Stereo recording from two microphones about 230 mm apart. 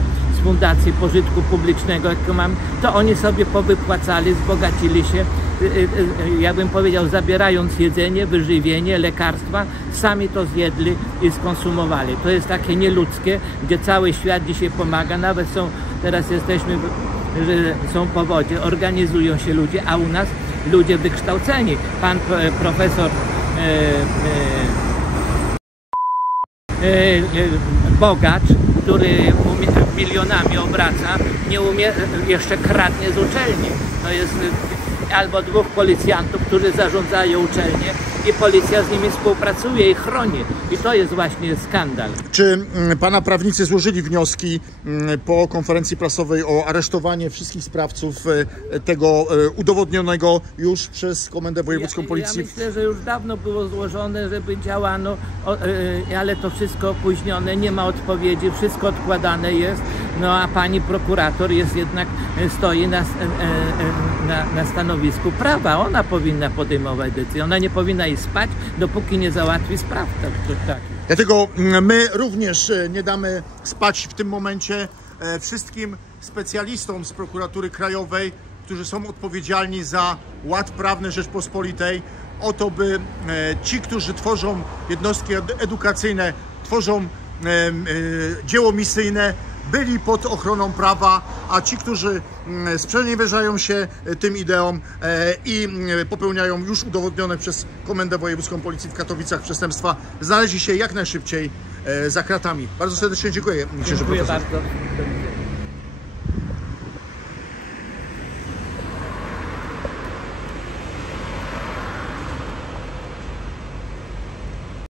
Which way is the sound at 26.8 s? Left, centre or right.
Centre.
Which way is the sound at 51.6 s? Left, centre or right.
Centre.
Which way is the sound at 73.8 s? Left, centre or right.
Centre.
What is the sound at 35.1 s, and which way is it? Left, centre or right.
Speech, centre.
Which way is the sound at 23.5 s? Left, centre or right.
Centre.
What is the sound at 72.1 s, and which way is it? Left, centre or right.
Speech, centre.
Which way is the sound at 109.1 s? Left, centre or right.
Centre.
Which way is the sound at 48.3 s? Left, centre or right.
Centre.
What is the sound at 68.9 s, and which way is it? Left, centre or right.
Speech, centre.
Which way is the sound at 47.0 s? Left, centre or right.
Right.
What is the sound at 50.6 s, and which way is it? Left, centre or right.
Speech, centre.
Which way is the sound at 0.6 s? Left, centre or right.
Centre.